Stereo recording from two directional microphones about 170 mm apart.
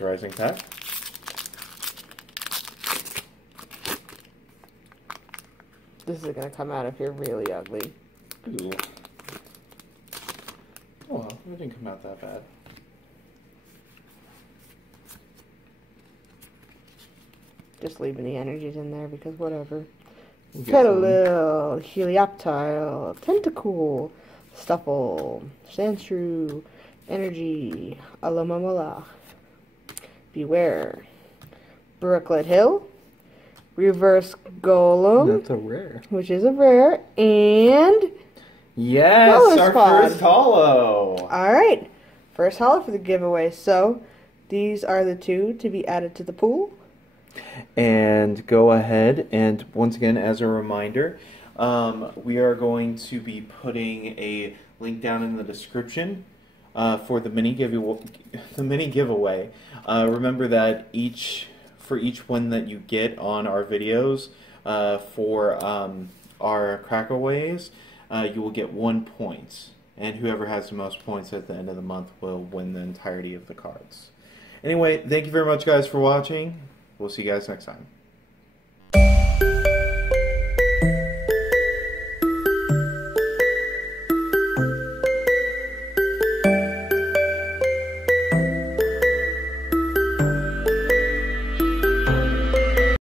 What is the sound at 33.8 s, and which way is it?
Speech, centre (ahead or behind).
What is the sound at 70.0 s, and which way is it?
Speech, 30° left (ahead or behind).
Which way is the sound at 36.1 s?
Centre (ahead or behind).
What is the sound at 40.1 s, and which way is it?
Speech, 45° left (ahead or behind).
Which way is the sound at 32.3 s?
Centre (ahead or behind).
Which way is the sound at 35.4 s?
25° left (ahead or behind).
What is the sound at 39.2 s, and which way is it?
Speech, centre (ahead or behind).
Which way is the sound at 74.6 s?
20° left (ahead or behind).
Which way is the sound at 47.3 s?
20° left (ahead or behind).